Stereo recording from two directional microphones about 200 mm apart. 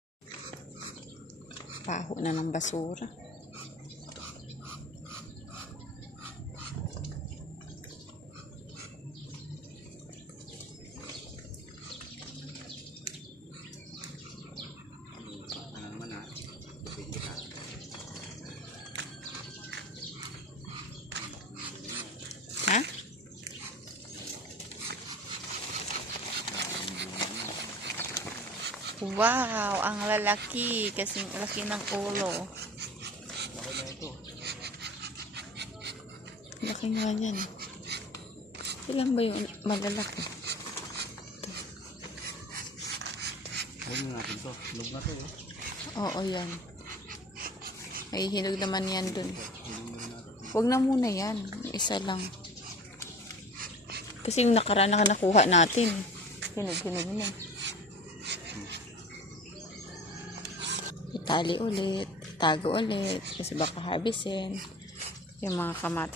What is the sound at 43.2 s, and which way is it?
Rub, 60° right (ahead or behind).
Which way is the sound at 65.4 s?
10° left (ahead or behind).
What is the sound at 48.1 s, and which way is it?
A woman's voice, 20° left (ahead or behind).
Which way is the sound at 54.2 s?
35° left (ahead or behind).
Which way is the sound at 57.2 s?
65° right (ahead or behind).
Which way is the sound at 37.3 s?
45° right (ahead or behind).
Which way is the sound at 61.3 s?
25° left (ahead or behind).